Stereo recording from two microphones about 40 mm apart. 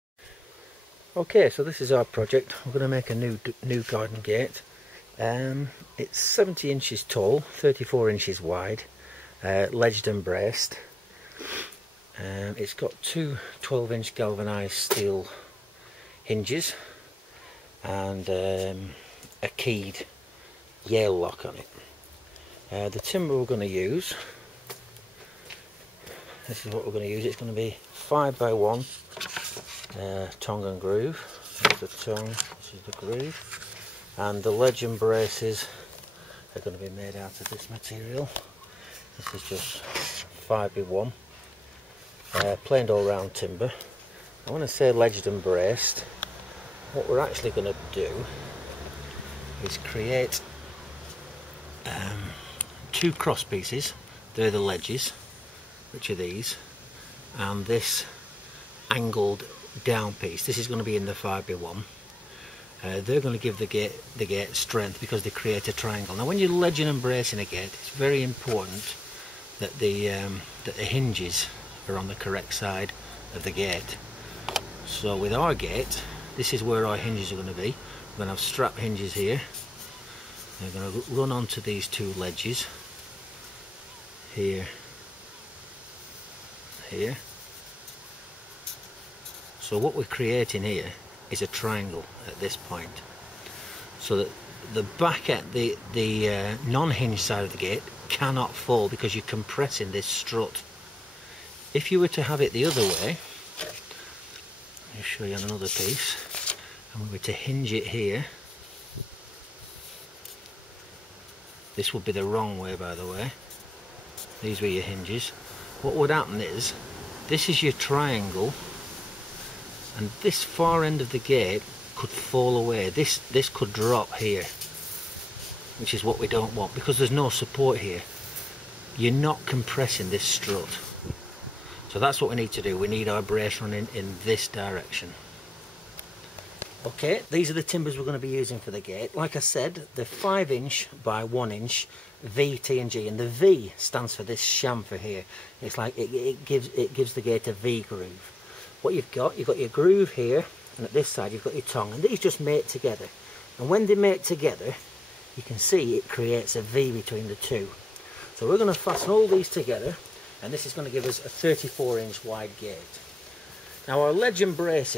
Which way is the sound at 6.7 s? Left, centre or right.
Right.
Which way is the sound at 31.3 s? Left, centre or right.
Centre.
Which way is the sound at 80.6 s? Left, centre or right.
Centre.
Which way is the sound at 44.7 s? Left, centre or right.
Right.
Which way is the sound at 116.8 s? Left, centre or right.
Centre.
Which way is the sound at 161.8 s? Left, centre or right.
Centre.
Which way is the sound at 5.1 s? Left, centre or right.
Right.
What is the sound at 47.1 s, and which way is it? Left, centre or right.
Speech, centre.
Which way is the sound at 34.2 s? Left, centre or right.
Right.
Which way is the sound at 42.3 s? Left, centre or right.
Centre.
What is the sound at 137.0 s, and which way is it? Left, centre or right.
Speech, left.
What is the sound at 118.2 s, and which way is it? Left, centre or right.
Speech, centre.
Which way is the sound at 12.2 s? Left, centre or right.
Centre.